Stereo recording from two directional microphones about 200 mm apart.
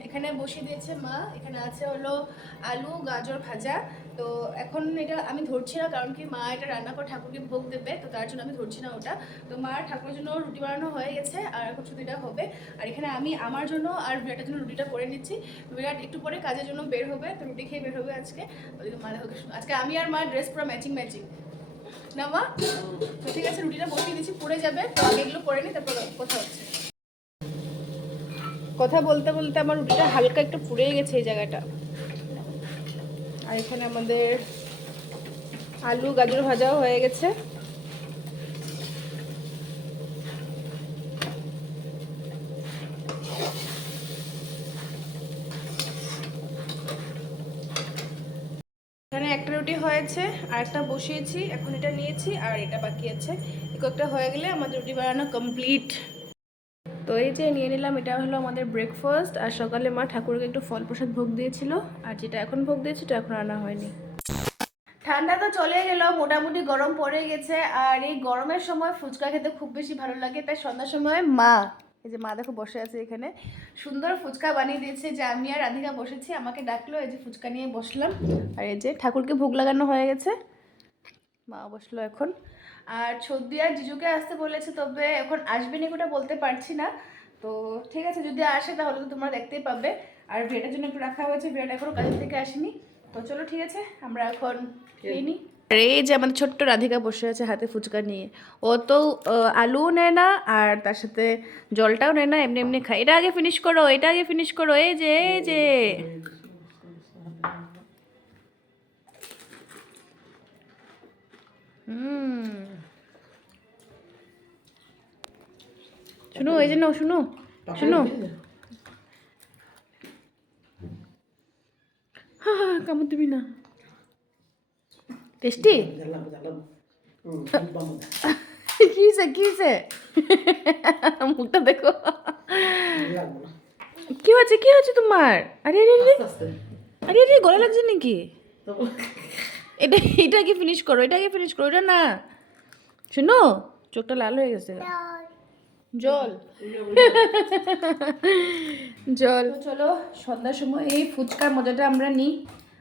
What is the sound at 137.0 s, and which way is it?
A woman's voice, 40° right (ahead or behind).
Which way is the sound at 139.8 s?
45° right (ahead or behind).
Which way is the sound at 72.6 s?
5° left (ahead or behind).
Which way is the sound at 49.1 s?
5° left (ahead or behind).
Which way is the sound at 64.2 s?
Centre (ahead or behind).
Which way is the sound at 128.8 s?
15° left (ahead or behind).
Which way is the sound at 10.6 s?
Centre (ahead or behind).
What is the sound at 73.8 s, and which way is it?
A woman's voice, 10° right (ahead or behind).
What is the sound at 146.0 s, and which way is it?
A man's voice, centre (ahead or behind).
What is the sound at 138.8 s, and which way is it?
Speech, 60° left (ahead or behind).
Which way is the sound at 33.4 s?
20° left (ahead or behind).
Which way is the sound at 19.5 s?
5° right (ahead or behind).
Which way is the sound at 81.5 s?
5° left (ahead or behind).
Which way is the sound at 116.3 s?
5° left (ahead or behind).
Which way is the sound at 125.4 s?
10° left (ahead or behind).